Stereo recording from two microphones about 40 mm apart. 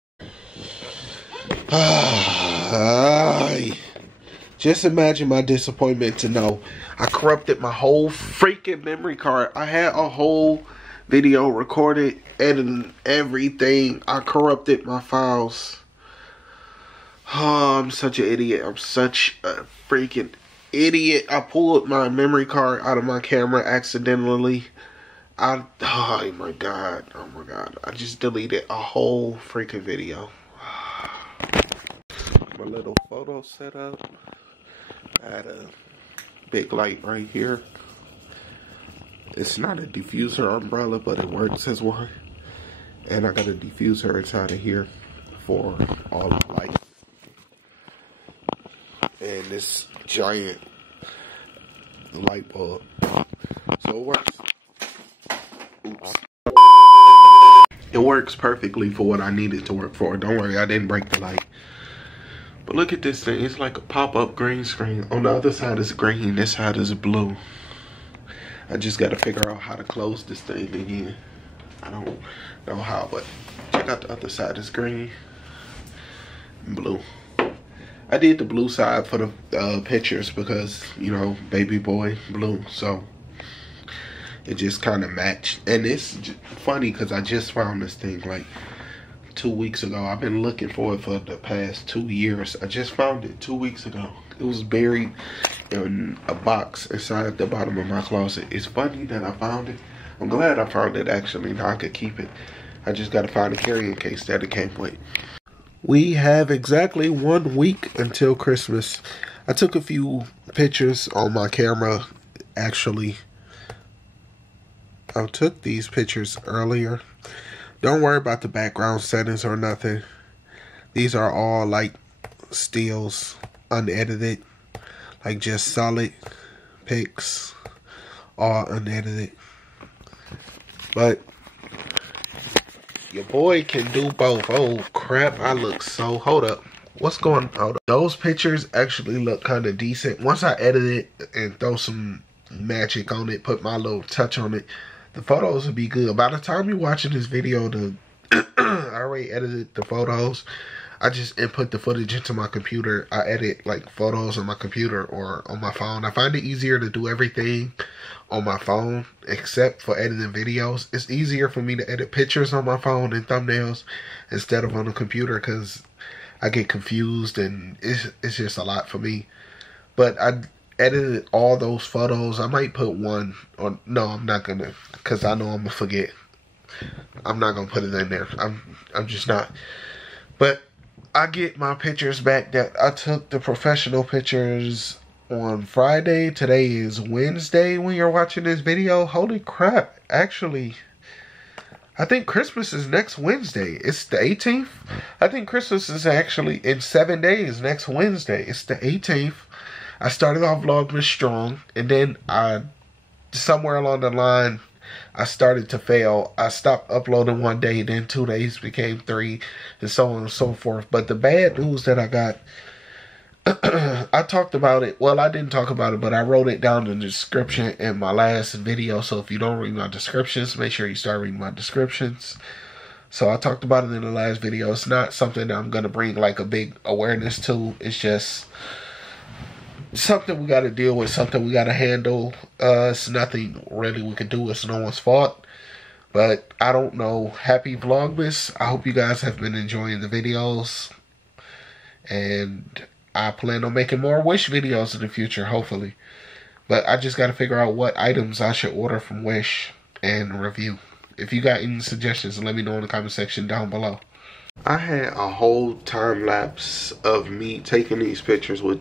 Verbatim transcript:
Just imagine my disappointment to know I corrupted my whole freaking memory card. I had a whole video recorded, editing everything. I corrupted my files. Oh, I'm such an idiot. I'm such a freaking idiot. I pulled my memory card out of my camera accidentally. I, oh my god. Oh my god. I just deleted a whole freaking video. My little photo setup. I had a big light right here. It's not a diffuser umbrella, but it works as one. And I got a diffuser inside of here for all the light. And this giant light bulb. So it works. Oops. It works perfectly for what I need it to work for. Don't worry, I didn't break the light. But look at this thing. It's like a pop-up green screen. On the other side is green. This side is blue. I just got to figure out how to close this thing again. I don't know how, but check out the other side. It's green and blue. I did the blue side for the uh, pictures because, you know, baby boy blue. So it just kind of matched. And it's just funny because I just found this thing like two weeks ago. I've been looking for it for the past two years. I just found it two weeks ago. It was buried in a box inside the bottom of my closet. It's funny that I found it. I'm glad I found it actually. Now I could keep it. I just got to find a carrying case that it came with. We have exactly one week until Christmas. I took a few pictures on my camera actually. I took these pictures earlier. Don't worry about the background settings or nothing. These are all like stills, unedited, like just solid pics, all unedited. But your boy can do both. Oh crap, I look so, hold up. What's going on? Those pictures actually look kind of decent. Once I edit it and throw some magic on it, put my little touch on it, the photos will be good. By the time you're watching this video, the I already edited the photos. I just input the footage into my computer. I edit like photos on my computer or on my phone. I find it easier to do everything on my phone except for editing videos. It's easier for me to edit pictures on my phone and thumbnails instead of on the computer because I get confused and it's, it's just a lot for me. But I edited all those photos. I might put one or no, I'm not gonna, because I know I'm gonna forget. I'm not gonna put it in there. I'm I'm just not. But I get my pictures back that I took the professional pictures on Friday. Today is Wednesday when you're watching this video. Holy crap. Actually, I think Christmas is next Wednesday. It's the eighteenth. I think Christmas is actually in seven days next Wednesday. It's the eighteenth. I started off Vlogmas strong, and then I, somewhere along the line, I started to fail. I stopped uploading one day, then two days became three, and so on and so forth. But the bad news that I got, I talked about it. Well, I didn't talk about it, but I wrote it down in the description in my last video. So if you don't read my descriptions, make sure you start reading my descriptions. So I talked about it in the last video. It's not something that I'm going to bring like a big awareness to. It's just something we got to deal with, something we got to handle. Uh, it's nothing really we can do. It's no one's fault. But I don't know. Happy Vlogmas. I hope you guys have been enjoying the videos. And I plan on making more Wish videos in the future, hopefully. But I just got to figure out what items I should order from Wish and review. If you got any suggestions, let me know in the comment section down below. I had a whole time lapse of me taking these pictures with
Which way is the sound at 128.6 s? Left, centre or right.
Centre.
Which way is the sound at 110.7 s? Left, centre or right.
Centre.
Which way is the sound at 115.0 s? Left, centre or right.
Centre.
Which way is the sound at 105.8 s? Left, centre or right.
Centre.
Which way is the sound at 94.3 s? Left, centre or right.
Centre.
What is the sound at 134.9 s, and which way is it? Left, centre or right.
Speech, centre.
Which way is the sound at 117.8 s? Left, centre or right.
Centre.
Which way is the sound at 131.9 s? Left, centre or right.
Right.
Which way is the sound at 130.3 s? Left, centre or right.
Right.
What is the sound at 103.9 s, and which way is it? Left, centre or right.
Speech, centre.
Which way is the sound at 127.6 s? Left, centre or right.
Centre.